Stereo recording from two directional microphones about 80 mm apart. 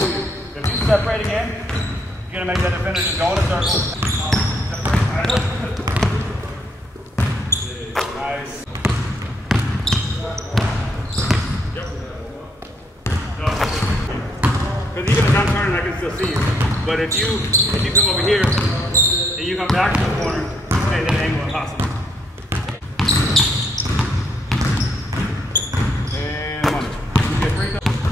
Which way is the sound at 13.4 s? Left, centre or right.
Centre.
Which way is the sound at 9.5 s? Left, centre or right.
Centre.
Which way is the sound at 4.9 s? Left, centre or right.
Centre.